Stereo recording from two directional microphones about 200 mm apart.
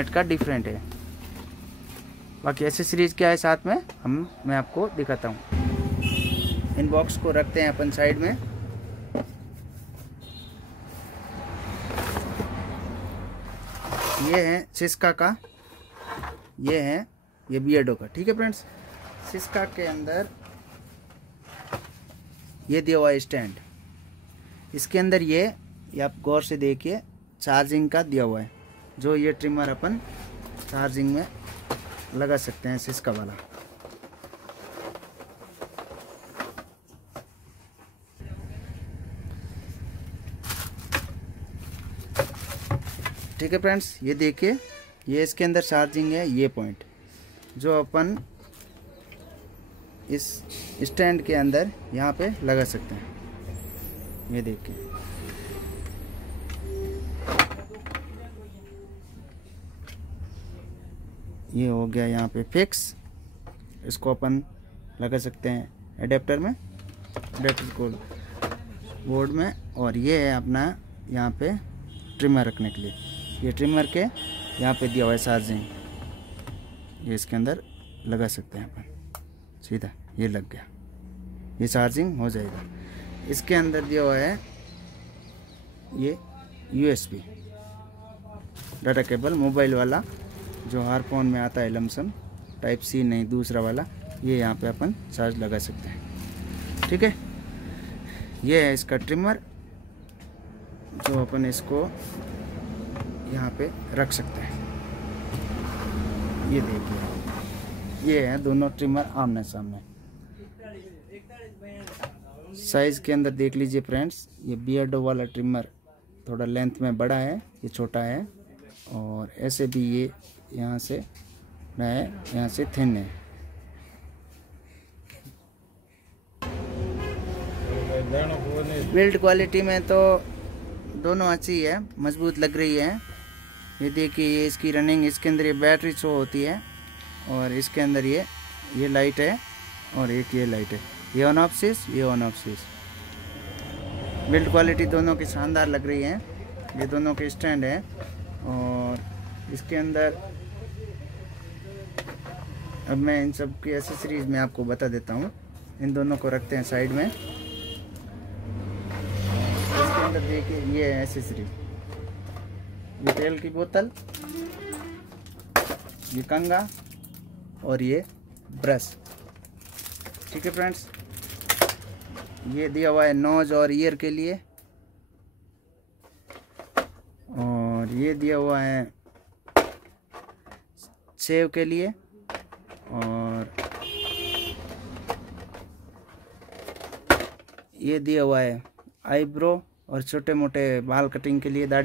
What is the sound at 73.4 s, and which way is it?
Speech, 40° right (ahead or behind).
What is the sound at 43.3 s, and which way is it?
Speech, 50° right (ahead or behind).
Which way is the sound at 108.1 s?
50° right (ahead or behind).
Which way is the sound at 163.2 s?
55° right (ahead or behind).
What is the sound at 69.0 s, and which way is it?
Speech, 60° right (ahead or behind).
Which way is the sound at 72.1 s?
50° right (ahead or behind).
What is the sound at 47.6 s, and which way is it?
Speech, 55° right (ahead or behind).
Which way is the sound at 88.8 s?
55° right (ahead or behind).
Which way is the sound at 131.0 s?
60° right (ahead or behind).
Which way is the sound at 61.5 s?
40° right (ahead or behind).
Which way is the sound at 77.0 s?
50° right (ahead or behind).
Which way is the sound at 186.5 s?
10° right (ahead or behind).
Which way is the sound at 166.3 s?
55° right (ahead or behind).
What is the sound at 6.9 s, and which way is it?
Speech, 45° right (ahead or behind).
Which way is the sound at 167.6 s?
55° right (ahead or behind).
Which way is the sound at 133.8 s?
55° right (ahead or behind).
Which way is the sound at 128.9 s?
50° right (ahead or behind).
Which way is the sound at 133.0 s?
10° right (ahead or behind).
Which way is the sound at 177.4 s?
60° right (ahead or behind).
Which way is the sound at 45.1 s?
40° right (ahead or behind).